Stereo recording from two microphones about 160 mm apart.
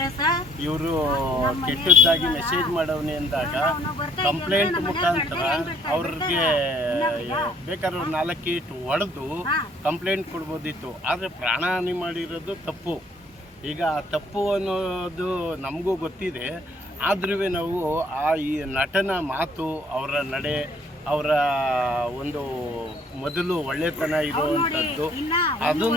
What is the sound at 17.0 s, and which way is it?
Speech, 10° right (ahead or behind).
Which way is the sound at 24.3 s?
35° left (ahead or behind).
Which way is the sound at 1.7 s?
5° right (ahead or behind).